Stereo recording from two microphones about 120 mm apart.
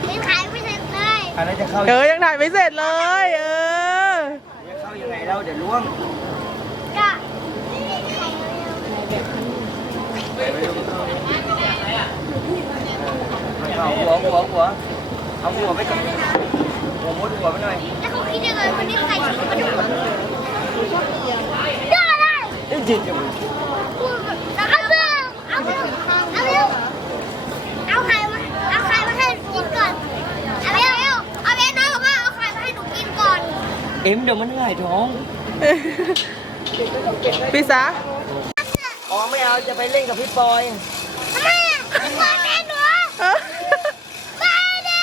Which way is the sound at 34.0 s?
50° right (ahead or behind).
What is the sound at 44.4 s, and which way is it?
Music, centre (ahead or behind).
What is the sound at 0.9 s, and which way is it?
Speech, 5° right (ahead or behind).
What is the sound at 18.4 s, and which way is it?
Speech, centre (ahead or behind).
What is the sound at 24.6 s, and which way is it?
Children playing, 5° right (ahead or behind).